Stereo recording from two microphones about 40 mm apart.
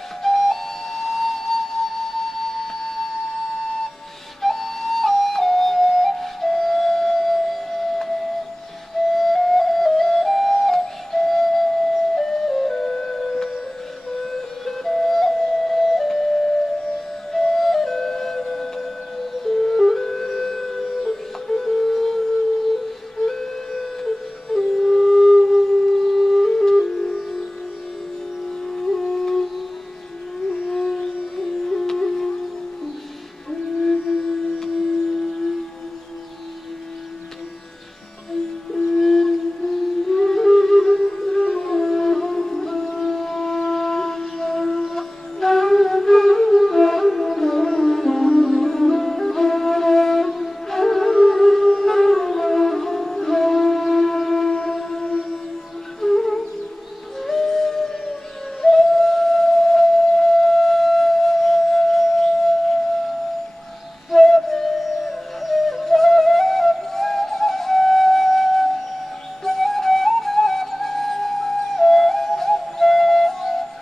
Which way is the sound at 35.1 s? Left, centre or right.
Centre.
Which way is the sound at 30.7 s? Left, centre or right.
Centre.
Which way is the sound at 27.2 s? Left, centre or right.
Centre.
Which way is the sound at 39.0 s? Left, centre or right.
Centre.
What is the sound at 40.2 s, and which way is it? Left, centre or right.
Music, centre.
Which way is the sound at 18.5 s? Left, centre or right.
Centre.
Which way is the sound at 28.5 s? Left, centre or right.
Centre.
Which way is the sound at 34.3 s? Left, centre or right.
Centre.